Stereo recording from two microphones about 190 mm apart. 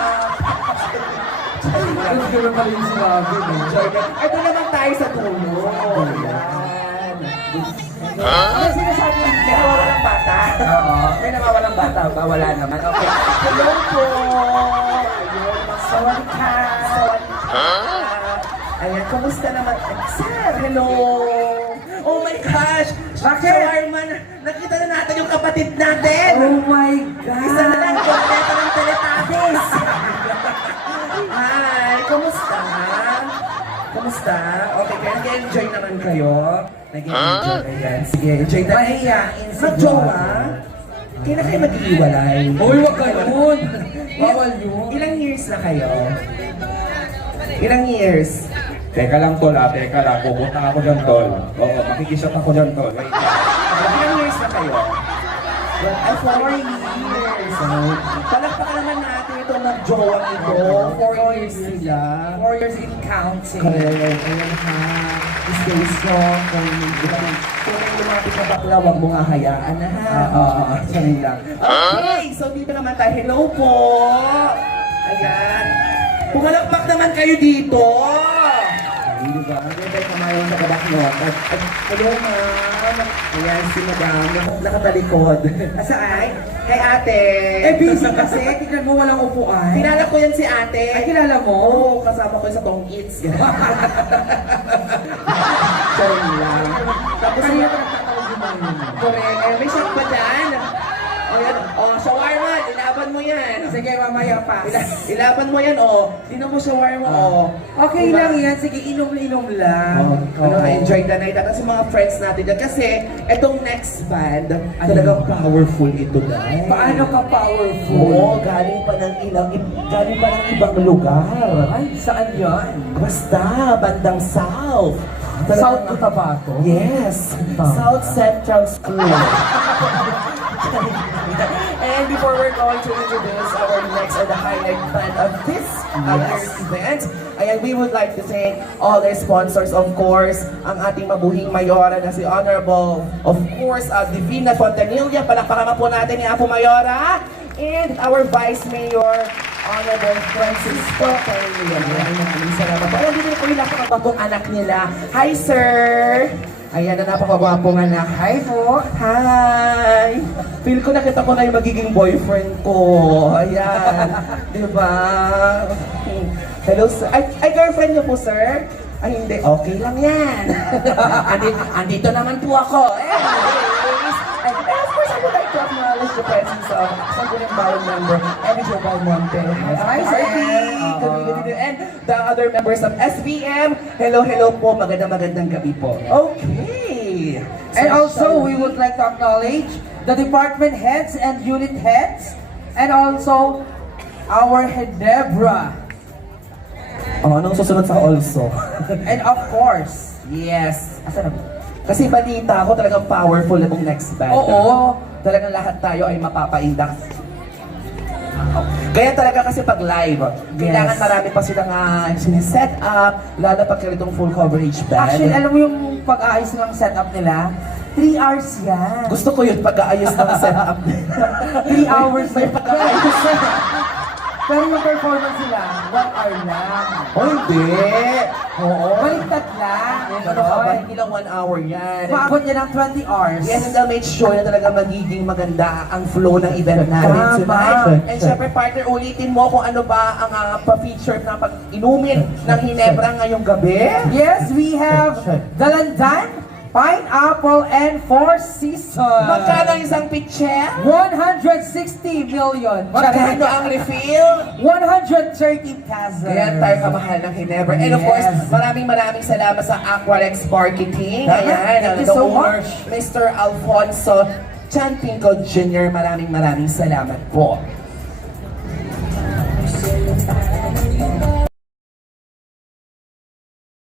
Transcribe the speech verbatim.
Hindi naman pala yung sinabi. Ito naman tayo sa tulong. Yan. Ano sinasabi yung nawawalang bata? Oo. May nawawalang bata ba? Wala naman. Okay. Hello po. Ayun. Masawad ka. Masawad ka. Ayan. Kumusta naman? Sir, hello. Oh my gosh! Bakit? Shawarma, nakita na natin yung kapatid natin! Oh my God! Isa na lang, kompleto ng Teletubbies! Hi! Kumusta? Kumusta? Okay, kaya nag-enjoy naman kayo? Nag-enjoy, ayan. Sige, enjoy na. Mahiyain sa jowa. Kaya na kayo mag-iwalay. Uy, wag ka yun! Bawal yun! Ilang years na kayo? Ilang years? Teka lang, tol, ah. Teka lang. Pupunta ako dyan, tol. Oo, makikisap ako dyan, tol. Wait. Ilang years na kayo? Well, ay, four years. Palakpakan naman natin itong nag-jowa ito. Four years sila. Four years in counting. Correct. Ayan ha. Stay strong. Kung may lumapit na bakla, huwag mo nga hayaan na ha. Oo, sorry lang. Okay, so dito naman tayo. Hello po. Ayan. Pumalakpak naman kayo dito. Diba? Ganda yung kamayon sa kabak nyo. Hello, ma'am. Ayan, si madam. Nakatalikod. Asaan? Kay ate. Eh, busy kasi. Tignan mo, walang upuan. Kilala ko yan si ate. Ay, kilala mo? Oo, kasama ko sa Tong Eats. Sorry lang. Tapos kanina ka nagtatawag mo yun. Correct. Eh, may shot pa dyan. Ayan. Oh, shawarma. Ilaban mo yan. Sige, mamaya pa. Ila ilaban mo yan, oh. Tinan mo shawarma, oh. Okay diba? Lang yan. Sige, inom-inom lang. Oh, ano, oh. Enjoy the night. At sa mga friends natin dyan. Kasi, itong next band, ano? Talagang powerful ito dahil. Paano ka powerful? Oo, galing pa ng ilang, galing pa ng ibang lugar. Ay, saan yan? Basta, bandang South. South Cotabato? Yes. South Central School. And before we're going to introduce our next or the highlight band of this yes. event, ayan, we would like to thank all our sponsors, of course, ang ating mabuhing mayora na si Honorable, of course, uh, Divina Fontanilla. Palakpakan po natin ni Apo Mayora. And our Vice Mayor, Honorable Francisco Carrillo. Maraming salamat po. Ayan, dito po yung napakabagong anak nila. Hi, sir! Ayan na napakagwapong anak. Hi po! Hi! Feel ko nakita ko na yung magiging boyfriend ko. Ayan. Diba? Hello, sir. Ay, ay girlfriend niyo po, sir? Ay, hindi. Okay lang yan. Andito, andito naman po ako. Anyways, ay, of course, I would like to acknowledge the presence of Sangguniang Bayan member, Emilio Balmonte. Hi, sir! And the other members of S B M. Hello, hello po. Magandang magandang gabi po. Okay. And also, we would like to acknowledge the department heads and unit heads, and also our Hedebra. Oh, anong susunod sa also? And of course, yes. Asan na? Kasi balita ko talagang powerful itong next band. Oo. Talagang lahat tayo ay mapapaindak. Kaya talaga kasi pag live, yes. Kailangan marami pa silang uh, siniset up, lalo pag itong full coverage band. Actually, alam mo yung pag-aayos ng setup nila? three hours yan. Gusto ko yun, pag-aayos ng setup. three hours may pag-aayos na. Pero yung performance nila, one hour lang. Oh, hindi. Oo. Baliktad lang. Ano ka ba? Hindi lang one hour yan. Paabot niya ng twenty hours. Yes, and I'll make sure na talaga magiging maganda ang flow ng event natin tonight. And syempre, partner, ulitin mo kung ano ba ang uh, pa-feature na pag-inumin ng Hinebra ngayong gabi. Yes, we have Dalandan, Pineapple, and Four Seasons. Magkano isang pitcher? one hundred sixty million. Magkano ang refill? one hundred thirty thousand. Kaya tayo kamahal ng Hinebra. And of course, maraming maraming salamat sa Aqualex Marketing. Ayan, thank you so much, Mister Alfonso Chanpinco Junior Maraming maraming salamat po.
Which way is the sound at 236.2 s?
15° left (ahead or behind).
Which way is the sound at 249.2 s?
20° left (ahead or behind).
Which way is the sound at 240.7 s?
20° left (ahead or behind).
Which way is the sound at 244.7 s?
20° left (ahead or behind).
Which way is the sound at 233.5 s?
20° left (ahead or behind).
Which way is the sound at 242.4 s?
20° left (ahead or behind).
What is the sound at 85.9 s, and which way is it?
A woman's voice, 60° left (ahead or behind).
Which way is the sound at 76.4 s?
65° left (ahead or behind).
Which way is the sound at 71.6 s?
Centre (ahead or behind).